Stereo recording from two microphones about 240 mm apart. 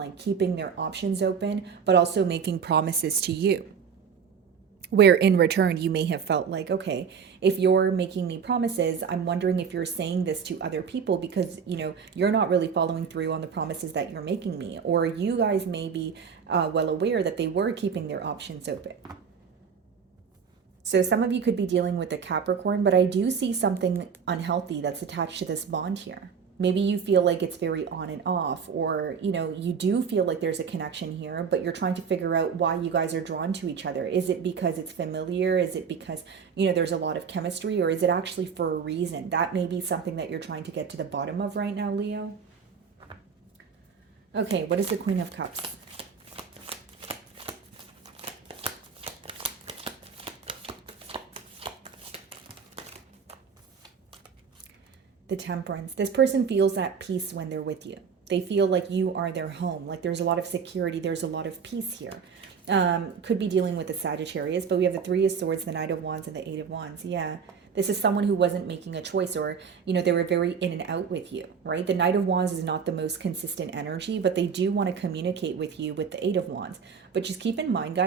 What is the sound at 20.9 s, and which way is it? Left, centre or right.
Speech, right.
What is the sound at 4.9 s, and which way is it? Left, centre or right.
Speech, right.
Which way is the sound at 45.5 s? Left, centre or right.
Right.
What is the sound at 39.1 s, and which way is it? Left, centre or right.
Speech, right.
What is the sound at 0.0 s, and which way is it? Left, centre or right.
Speech, right.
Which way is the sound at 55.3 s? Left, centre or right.
Right.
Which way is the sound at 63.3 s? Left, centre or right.
Right.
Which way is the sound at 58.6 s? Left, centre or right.
Right.